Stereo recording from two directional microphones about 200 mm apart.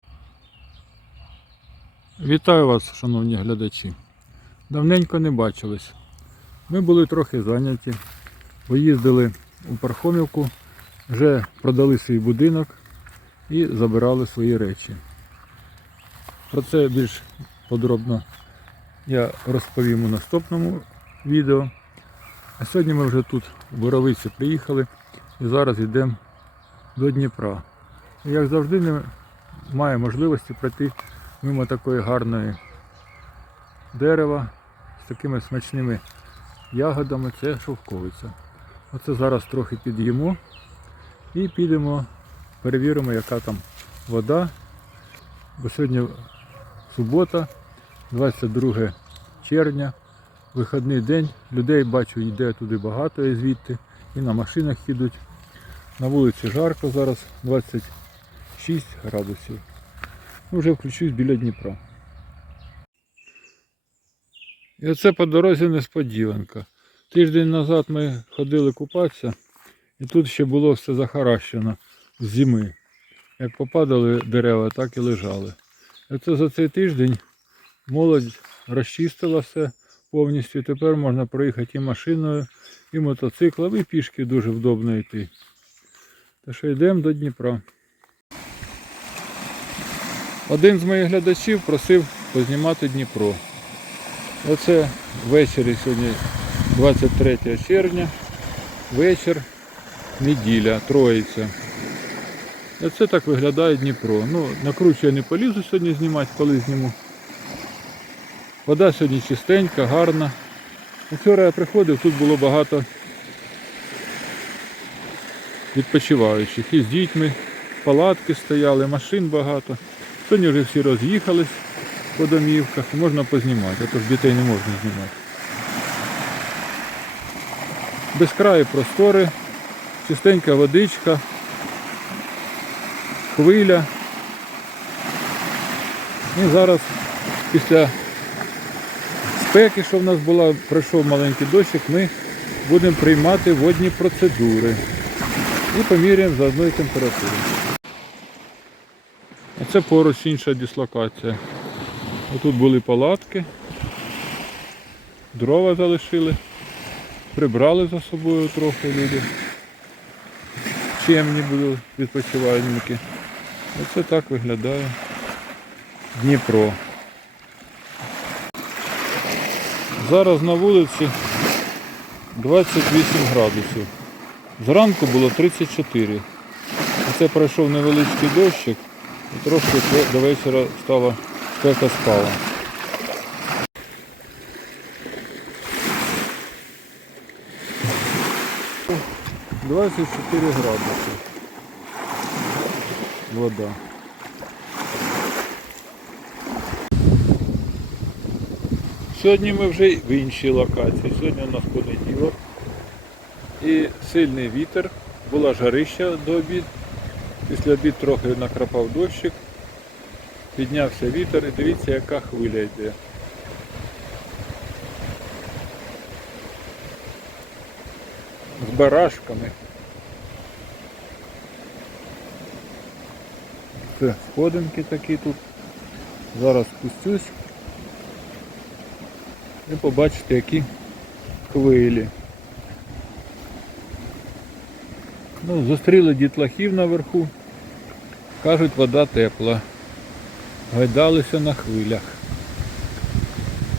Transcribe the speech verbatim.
Вітаю вас, шановні глядачі. Давненько не бачились. Ми були трохи зайняті. Поїздили у Пархомівку, вже продали свій будинок і забирали свої речі. Про це більш подробно я розповім у наступному відео. А сьогодні ми вже тут у Боровиці приїхали і зараз йдемо до Дніпра. І, як завжди, не має можливості пройти мимо такої гарної дерева з такими смачними ягодами. Це шовковиця. Оце зараз трохи під'їмо і підемо, перевіримо, яка там вода. Бо сьогодні субота, двадцять друге червня, вихідний день. Людей бачу, йде туди багато і звідти, і на машинах їдуть. На вулиці жарко зараз, двадцять шість градусів. Вже включусь біля Дніпра. І оце по дорозі несподіванка. Тиждень назад ми ходили купатися, і тут ще було все захаращено з зими. Як попадали дерева, так і лежали. І оце за цей тиждень молодь розчистила все повністю. І тепер можна проїхати і машиною, і мотоциклом, і пішки дуже вдобно йти. Та що йдемо до Дніпра. Один з моїх глядачів просив познімати Дніпро. Оце ввечері сьогодні двадцять третє червня, вечір, неділя, Троїця. Оце так виглядає Дніпро. Ну, на кручу я не полізу сьогодні знімати, коли зніму. Вода сьогодні чистенька, гарна. Вчора я приходив, тут було багато відпочиваючих. І з дітьми, палатки стояли, машин багато. Сьогодні вже всі роз'їхались по домівках, можна познімати, а то ж дітей не можна знімати. Безкраї простори, чистенька водичка, хвиля. І зараз після спеки, що в нас була, пройшов маленький дощик, ми будемо приймати водні процедури і поміряємо заодно і температуру. А це поруч інша дислокація. Отут були палатки, дрова залишили, прибрали за собою трохи люди. Чемні були відпочивальники. Оце так виглядає Дніпро. Зараз на вулиці двадцять вісім градусів. Зранку було тридцять чотири. Оце пройшов невеличкий дощик. І трошки до вечора стала спека спала. двадцять чотири градуси. Вода. Сьогодні ми вже в іншій локації. Сьогодні у нас понеділок. І сильний вітер. Була жарища до обіду. Після обід трохи накрапав дощик, піднявся вітер і дивіться, яка хвиля йде. З барашками. Це сходинки такі тут. Зараз спустюсь і побачите, які хвилі. Ну, зустріли дітлахів наверху. Кажуть, вода тепла. Гайдалися на хвилях.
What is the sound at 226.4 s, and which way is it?
Speech, 5° left (ahead or behind).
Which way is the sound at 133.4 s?
10° left (ahead or behind).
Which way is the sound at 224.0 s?
10° left (ahead or behind).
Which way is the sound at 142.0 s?
50° left (ahead or behind).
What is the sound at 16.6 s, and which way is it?
Speech, 25° left (ahead or behind).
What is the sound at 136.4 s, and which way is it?
Speech, 15° left (ahead or behind).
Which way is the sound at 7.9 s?
Centre (ahead or behind).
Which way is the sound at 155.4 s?
5° left (ahead or behind).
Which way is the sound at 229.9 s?
5° left (ahead or behind).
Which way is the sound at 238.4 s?
5° left (ahead or behind).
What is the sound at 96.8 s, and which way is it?
Speech, 5° right (ahead or behind).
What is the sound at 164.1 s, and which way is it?
Speech, 10° left (ahead or behind).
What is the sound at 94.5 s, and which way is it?
Speech, centre (ahead or behind).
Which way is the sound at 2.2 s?
10° left (ahead or behind).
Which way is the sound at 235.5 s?
5° left (ahead or behind).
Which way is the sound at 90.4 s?
Centre (ahead or behind).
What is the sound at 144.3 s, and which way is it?
Speech, 50° left (ahead or behind).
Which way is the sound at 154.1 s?
35° left (ahead or behind).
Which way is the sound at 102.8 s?
Centre (ahead or behind).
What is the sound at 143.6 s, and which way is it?
Speech, centre (ahead or behind).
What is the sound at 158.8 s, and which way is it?
Speech, 60° left (ahead or behind).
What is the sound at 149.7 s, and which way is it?
Speech, centre (ahead or behind).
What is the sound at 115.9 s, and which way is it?
Speech, centre (ahead or behind).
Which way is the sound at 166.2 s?
Centre (ahead or behind).